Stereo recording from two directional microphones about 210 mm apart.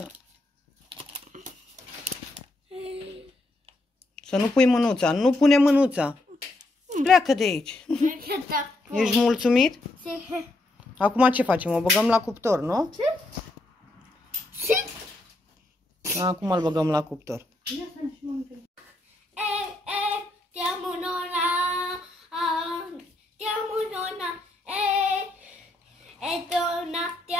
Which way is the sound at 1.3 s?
35° right (ahead or behind).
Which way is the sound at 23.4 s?
5° right (ahead or behind).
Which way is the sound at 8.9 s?
Centre (ahead or behind).